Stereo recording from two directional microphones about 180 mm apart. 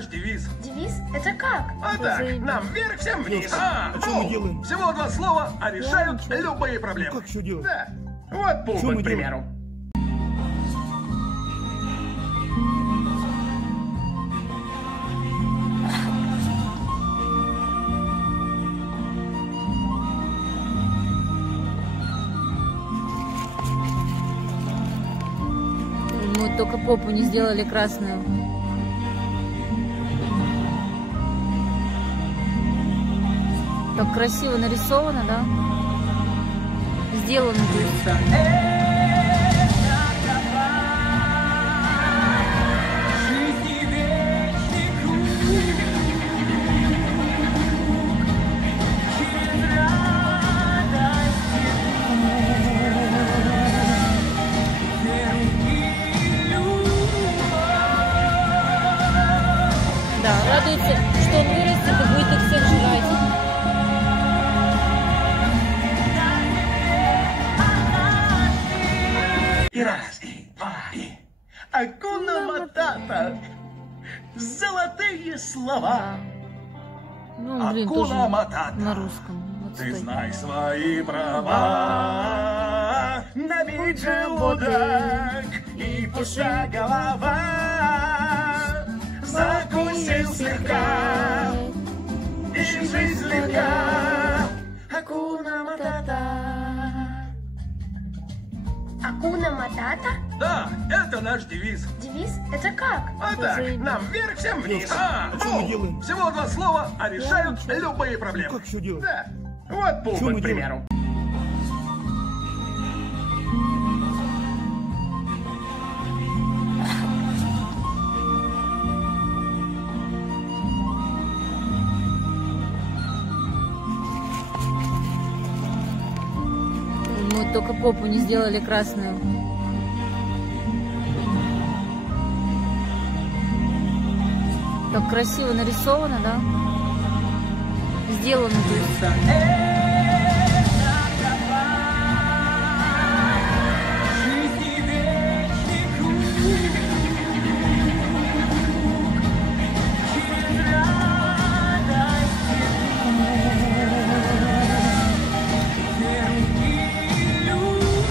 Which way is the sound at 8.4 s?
5° right (ahead or behind).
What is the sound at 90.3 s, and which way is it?
Music, centre (ahead or behind).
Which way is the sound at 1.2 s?
Centre (ahead or behind).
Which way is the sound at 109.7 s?
5° right (ahead or behind).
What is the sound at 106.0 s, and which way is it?
Speech, centre (ahead or behind).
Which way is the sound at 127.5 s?
20° right (ahead or behind).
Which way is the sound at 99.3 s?
Centre (ahead or behind).